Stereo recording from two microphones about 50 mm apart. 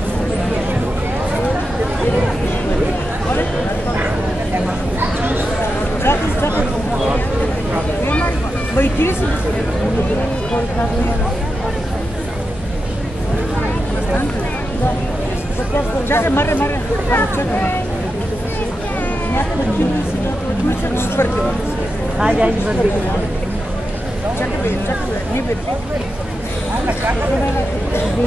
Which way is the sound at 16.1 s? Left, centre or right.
Left.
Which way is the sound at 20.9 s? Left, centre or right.
Left.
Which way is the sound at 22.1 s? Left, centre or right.
Centre.